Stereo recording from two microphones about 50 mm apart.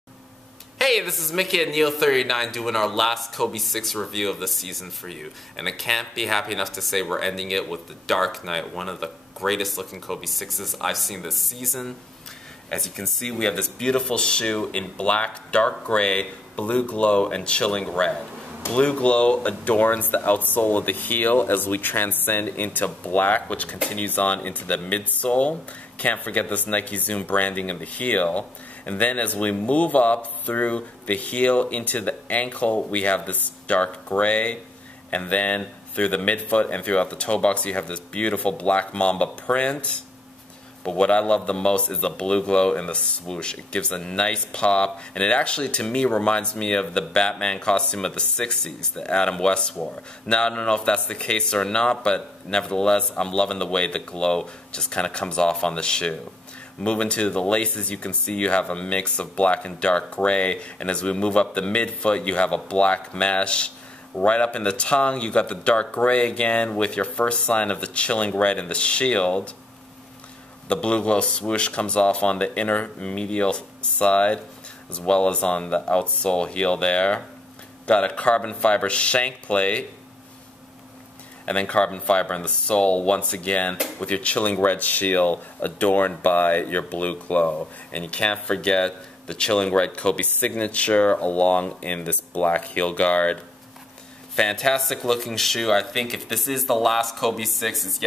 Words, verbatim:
Hey, this is Mickey at Neo thirty-nine doing our last Kobe six review of the season for you. And I can't be happy enough to say we're ending it with The Dark Knight, one of the greatest looking Kobe sixes I've seen this season. As you can see, we have this beautiful shoe in black, dark gray, blue glow, and chilling red. Blue glow adorns the outsole of the heel as we transcend into black, which continues on into the midsole. Can't forget this Nike Zoom branding in the heel. And then as we move up through the heel into the ankle, we have this dark gray. And then through the midfoot and throughout the toe box, you have this beautiful black mamba print. But what I love the most is the blue glow and the swoosh. It gives a nice pop, and it actually, to me, reminds me of the Batman costume of the sixties that Adam West wore. Now, I don't know if that's the case or not, but nevertheless, I'm loving the way the glow just kind of comes off on the shoe. Moving to the laces, you can see you have a mix of black and dark gray, and as we move up the midfoot, you have a black mesh. Right up in the tongue, you got the dark gray again with your first sign of the chilling red in the shield. The blue glow swoosh comes off on the inner medial side as well as on the outsole heel there. Got a carbon fiber shank plate and then carbon fiber in the sole once again with your chilling red shield adorned by your blue glow. And you can't forget the chilling red Kobe signature along in this black heel guard. Fantastic looking shoe. I think if this is the last Kobe six, it's yet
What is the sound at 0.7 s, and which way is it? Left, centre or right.
Speech, centre.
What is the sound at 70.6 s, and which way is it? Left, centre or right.
A man's voice, left.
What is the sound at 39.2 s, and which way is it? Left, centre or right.
Speech, left.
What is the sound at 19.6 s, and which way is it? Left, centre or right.
Speech, left.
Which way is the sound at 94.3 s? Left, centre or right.
Centre.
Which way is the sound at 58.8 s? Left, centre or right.
Left.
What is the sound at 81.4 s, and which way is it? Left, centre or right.
Speech, left.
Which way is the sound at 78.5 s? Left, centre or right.
Left.